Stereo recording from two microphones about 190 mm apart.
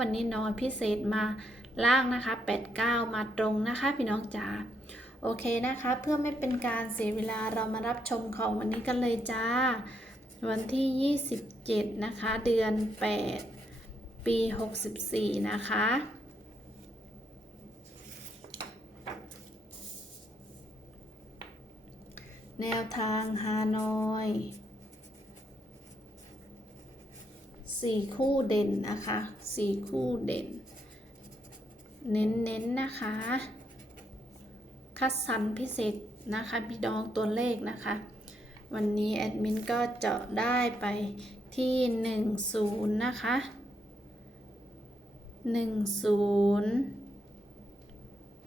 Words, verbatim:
วันนี้น้องพิเศษมาล่างนะคะแปดเก้ามาตรงนะคะพี่น้องจ๋าโอเคนะคะเพื่อไม่เป็นการเสียเวลาเรามารับชมของวันนี้กันเลยจ้าวันที่ยี่สิบเจ็ดนะคะเดือนแปดปีหกสิบสี่นะคะแนวทางฮานอยสี่คู่เด่นนะคะสี่คู่เด่นเน้นๆ น, นะคะคัดสรรพิเศษนะคะพี่น้องตัวเลขนะคะวันนี้แอดมินก็เจาะได้ไปที่หนึ่งศูนย์นะคะหนึ่งศูนย์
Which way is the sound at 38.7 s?
Centre (ahead or behind).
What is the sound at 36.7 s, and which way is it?
Speech, centre (ahead or behind).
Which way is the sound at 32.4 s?
10° left (ahead or behind).